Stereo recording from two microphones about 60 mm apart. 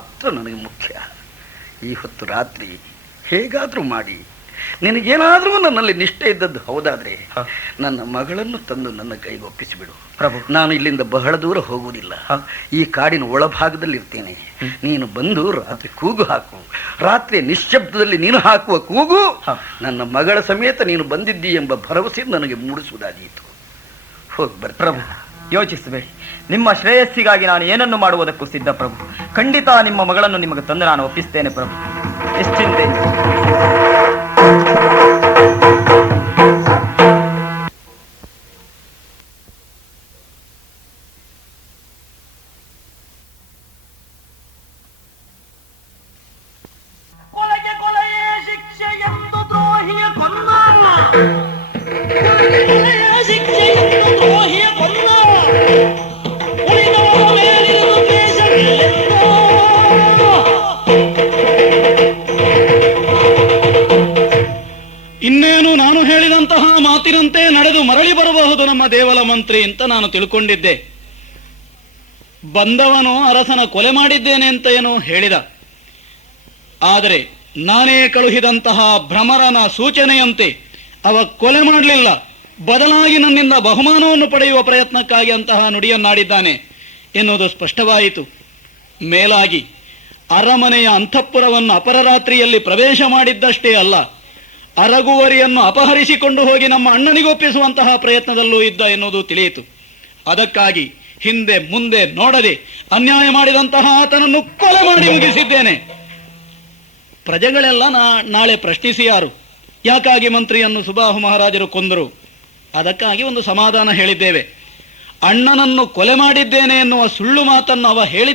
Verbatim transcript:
ಮಾತ್ರ ನನಗೆ ಮುಖ್ಯ. ಈ ಹೊತ್ತು ರಾತ್ರಿ ಹೇಗಾದರೂ ಮಾಡಿ ನಿನಗೇನಾದರೂ ನನ್ನಲ್ಲಿ ನಿಷ್ಠೆ ಇದ್ದದ್ದು ಹೌದಾದ್ರೆ ನನ್ನ ಮಗಳನ್ನು ತಂದು ನನ್ನ ಕೈಗೆ ಒಪ್ಪಿಸಿಬಿಡು ಪ್ರಭು. ನಾನು ಇಲ್ಲಿಂದ ಬಹಳ ದೂರ ಹೋಗುವುದಿಲ್ಲ, ಈ ಕಾಡಿನ ಒಳಭಾಗದಲ್ಲಿ ಇರ್ತೇನೆ. ನೀನು ಬಂದು ರಾತ್ರಿ ಕೂಗು ಹಾಕು. ರಾತ್ರಿ ನಿಶ್ಶಬ್ದದಲ್ಲಿ ನೀನು ಹಾಕುವ ಕೂಗು ನನ್ನ ಮಗಳ ಸಮೇತ ನೀನು ಬಂದಿದ್ದೀ ಎಂಬ ಭರವಸೆ ನನಗೆ ಮೂಡಿಸುವುದಾದೀತು. ಹೋಗಿ ಬರ್ ಪ್ರಭು. ಯೋಚಿಸಬೇಡಿ, ನಿಮ್ಮ ಶ್ರೇಯಸ್ಸಿಗಾಗಿ ನಾನು ಏನನ್ನು ಮಾಡುವುದಕ್ಕೂ ಸಿದ್ಧ ಪ್ರಭು. ಖಂಡಿತ ನಿಮ್ಮ ಮಗಳನ್ನು ನಿಮಗೆ ತಂದು ನಾನು ಒಪ್ಪಿಸ್ತೇನೆ ಪ್ರಭು, ನಿಶ್ಚಿಂತೆ. ಇನ್ನೇನು ನಾನು ಹೇಳಿದಂತಹ ಮಾತಿನಂತೆ ನಡೆದು ಮರಳಿ ಬರಬಹುದು ನಮ್ಮ ದೇವಲ ಮಂತ್ರಿ ಅಂತ ನಾನು ತಿಳ್ಕೊಂಡಿದ್ದೆ. ಬಂದವನು ಅರಸನ ಕೊಲೆ ಮಾಡಿದ್ದೇನೆ ಅಂತ ಏನೋ ಹೇಳಿದ. ಆದರೆ ನಾನೇ ಕಳುಹಿದಂತಹ ಭ್ರಮರನ ಸೂಚನೆಯಂತೆ ಅವ ಕೊಲೆ ಮಾಡಲಿಲ್ಲ, ಬದಲಾಗಿ ನನ್ನಿಂದ ಬಹುಮಾನವನ್ನು ಪಡೆಯುವ ಪ್ರಯತ್ನಕ್ಕಾಗಿ ಅಂತಹ ನುಡಿಯನ್ನಾಡಿದ್ದಾನೆ ಎನ್ನುವುದು ಸ್ಪಷ್ಟವಾಯಿತು. ಮೇಲಾಗಿ ಅರಮನೆಯ ಅಂತಃಪುರವನ್ನು ಅಪರರಾತ್ರಿಯಲ್ಲಿ ಪ್ರವೇಶ ಮಾಡಿದ್ದಷ್ಟೇ ಅಲ್ಲ, ಅರಗುವರಿಯನ್ನು ಅಪಹರಿಸಿಕೊಂಡು ಹೋಗಿ ನಮ್ಮ ಅಣ್ಣನಿಗೊಪ್ಪಿಸುವಂತಹ ಪ್ರಯತ್ನದಲ್ಲೂ ಇದ್ದ ಎನ್ನುವುದು ತಿಳಿಯಿತು. ಅದಕ್ಕಾಗಿ ಹಿಂದೆ ಮುಂದೆ ನೋಡದೆ ಅನ್ಯಾಯ ಮಾಡಿದಂತಹ ಆತನನ್ನು ಕೊಲೆ ಮಾಡಿ ಮುಗಿಸಿದ್ದೇನೆ. ಪ್ರಜೆಗಳೆಲ್ಲ ನಾ ನಾಳೆ ಪ್ರಶ್ನಿಸಿಯಾರು, ಯಾಕಾಗಿ ಮಂತ್ರಿಯನ್ನು ಸುಬಾಹು ಮಹಾರಾಜರು ಕೊಂದರು. ಅದಕ್ಕಾಗಿ ಒಂದು ಸಮಾಧಾನ ಹೇಳಿದ್ದೇವೆ. ಅಣ್ಣನನ್ನು ಕೊಲೆ ಮಾಡಿದ್ದೇನೆ ಎನ್ನುವ ಸುಳ್ಳು ಮಾತನ್ನು ಅವ ಹೇಳಿ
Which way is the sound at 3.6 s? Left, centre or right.
Right.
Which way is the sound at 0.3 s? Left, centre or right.
Right.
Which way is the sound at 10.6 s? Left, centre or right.
Right.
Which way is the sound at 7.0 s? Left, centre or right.
Right.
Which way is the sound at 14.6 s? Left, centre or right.
Right.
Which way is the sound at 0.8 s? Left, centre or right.
Right.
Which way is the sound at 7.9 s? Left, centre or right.
Right.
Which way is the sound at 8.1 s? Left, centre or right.
Right.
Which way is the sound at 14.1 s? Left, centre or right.
Right.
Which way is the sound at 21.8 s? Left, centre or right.
Right.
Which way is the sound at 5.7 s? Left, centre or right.
Right.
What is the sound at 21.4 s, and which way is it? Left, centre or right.
Speech, right.